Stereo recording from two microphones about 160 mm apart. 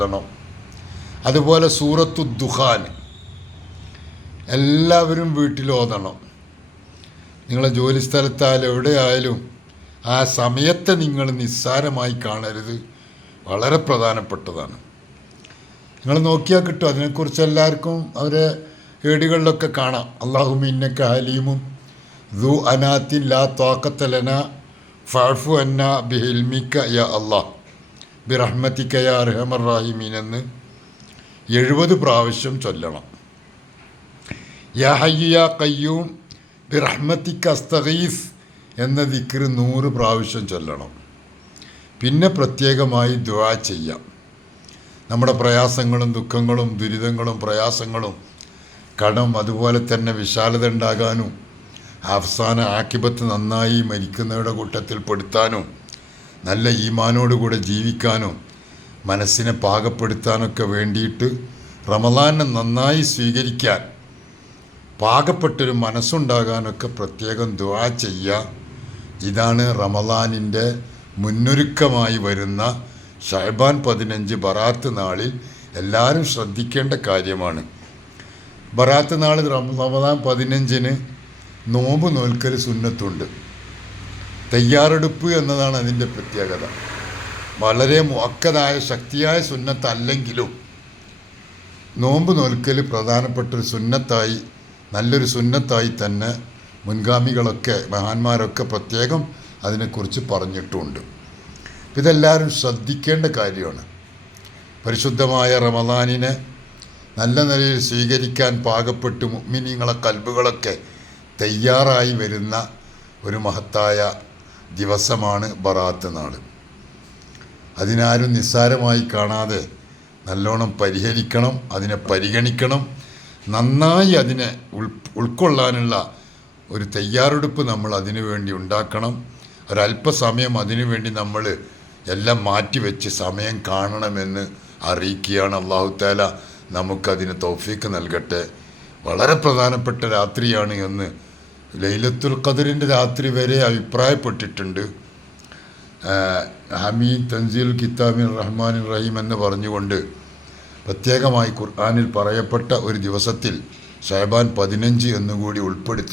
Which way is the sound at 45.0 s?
15° right (ahead or behind).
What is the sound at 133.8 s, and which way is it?
A man's voice, 20° right (ahead or behind).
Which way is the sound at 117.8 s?
20° right (ahead or behind).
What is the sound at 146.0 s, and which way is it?
A man's voice, 15° right (ahead or behind).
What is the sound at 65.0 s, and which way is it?
A man's voice, 15° right (ahead or behind).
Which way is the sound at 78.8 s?
15° right (ahead or behind).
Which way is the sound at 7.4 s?
10° right (ahead or behind).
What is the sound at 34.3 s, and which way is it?
A man's voice, 10° right (ahead or behind).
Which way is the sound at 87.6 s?
15° right (ahead or behind).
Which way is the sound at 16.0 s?
15° right (ahead or behind).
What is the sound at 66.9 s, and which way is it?
A man's voice, 15° right (ahead or behind).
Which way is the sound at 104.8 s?
20° right (ahead or behind).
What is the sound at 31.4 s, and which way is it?
A man's voice, 15° right (ahead or behind).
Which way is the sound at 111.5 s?
20° right (ahead or behind).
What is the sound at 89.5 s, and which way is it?
A man's voice, 20° right (ahead or behind).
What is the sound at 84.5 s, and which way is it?
A man's voice, 15° right (ahead or behind).